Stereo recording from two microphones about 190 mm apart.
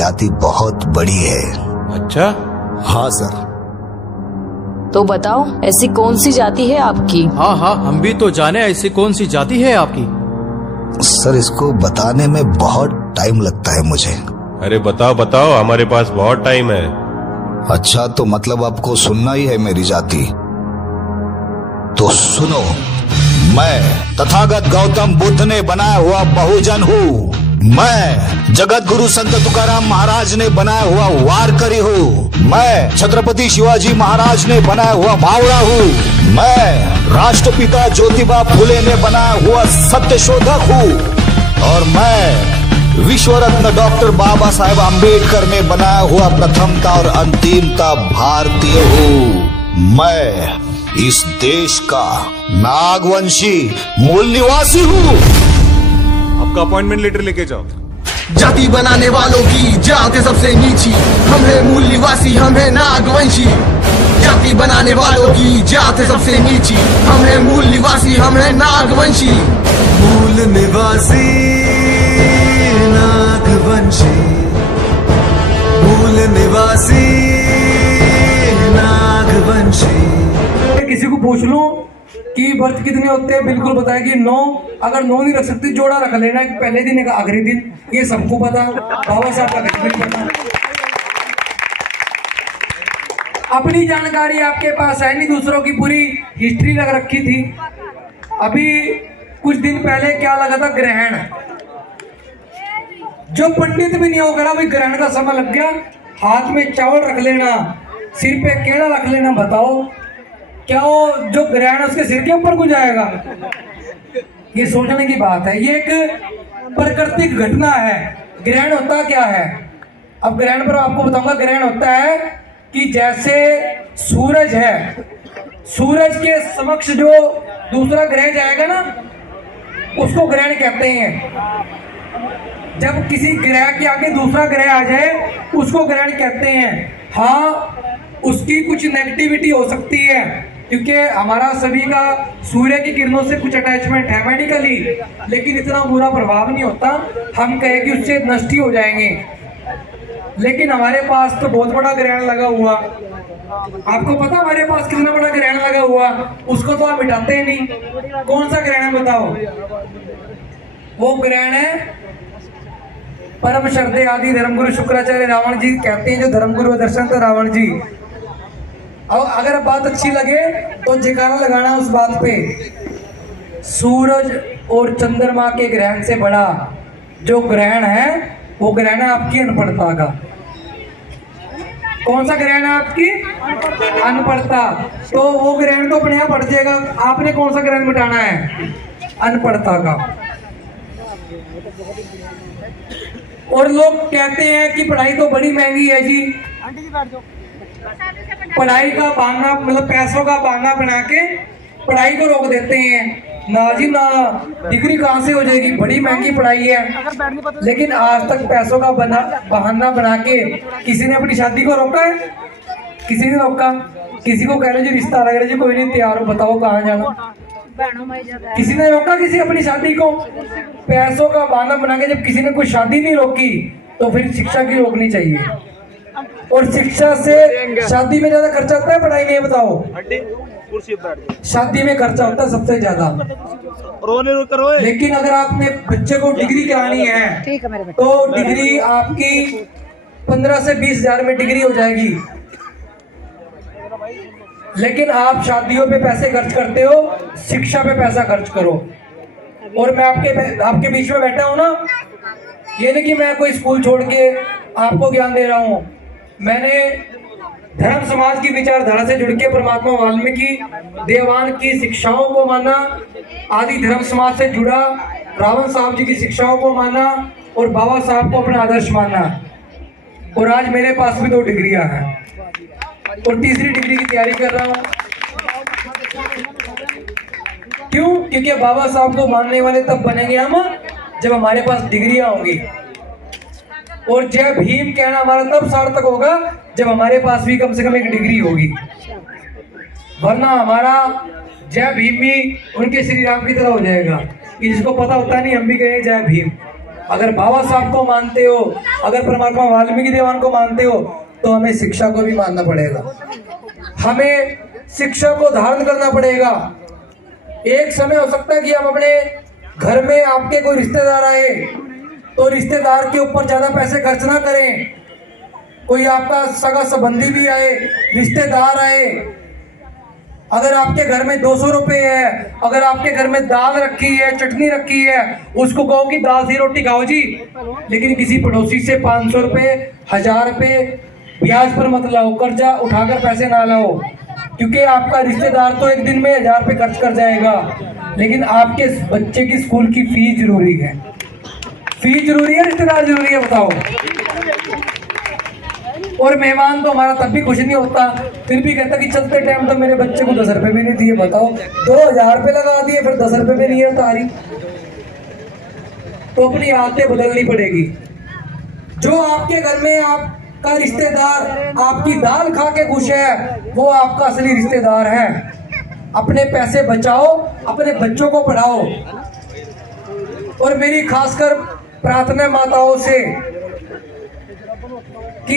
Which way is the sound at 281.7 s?
35° right (ahead or behind).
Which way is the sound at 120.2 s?
25° right (ahead or behind).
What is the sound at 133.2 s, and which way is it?
Speech, 15° right (ahead or behind).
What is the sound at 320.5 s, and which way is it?
A man's voice, 20° right (ahead or behind).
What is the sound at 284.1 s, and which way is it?
A man's voice, 30° right (ahead or behind).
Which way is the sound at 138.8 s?
90° right.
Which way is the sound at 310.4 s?
20° right (ahead or behind).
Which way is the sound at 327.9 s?
15° left (ahead or behind).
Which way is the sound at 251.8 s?
40° right (ahead or behind).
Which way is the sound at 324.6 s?
5° right (ahead or behind).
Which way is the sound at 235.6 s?
55° left (ahead or behind).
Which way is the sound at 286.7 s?
15° right (ahead or behind).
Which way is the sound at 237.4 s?
25° left (ahead or behind).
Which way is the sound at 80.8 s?
15° right (ahead or behind).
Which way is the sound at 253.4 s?
30° right (ahead or behind).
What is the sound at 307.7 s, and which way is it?
A man's voice, 25° right (ahead or behind).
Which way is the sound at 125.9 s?
25° right (ahead or behind).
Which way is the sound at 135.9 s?
25° right (ahead or behind).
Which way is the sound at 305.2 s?
10° left (ahead or behind).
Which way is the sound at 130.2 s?
25° right (ahead or behind).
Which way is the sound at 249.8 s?
30° right (ahead or behind).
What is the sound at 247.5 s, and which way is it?
Speech, 10° right (ahead or behind).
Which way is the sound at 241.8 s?
20° right (ahead or behind).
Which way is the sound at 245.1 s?
25° right (ahead or behind).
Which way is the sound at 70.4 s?
Centre (ahead or behind).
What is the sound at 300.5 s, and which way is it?
A man's voice, 15° right (ahead or behind).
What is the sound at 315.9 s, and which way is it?
A man's voice, 20° right (ahead or behind).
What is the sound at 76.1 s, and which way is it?
Music, centre (ahead or behind).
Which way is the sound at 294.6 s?
5° right (ahead or behind).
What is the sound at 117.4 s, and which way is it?
A man's voice, 25° right (ahead or behind).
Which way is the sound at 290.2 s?
10° right (ahead or behind).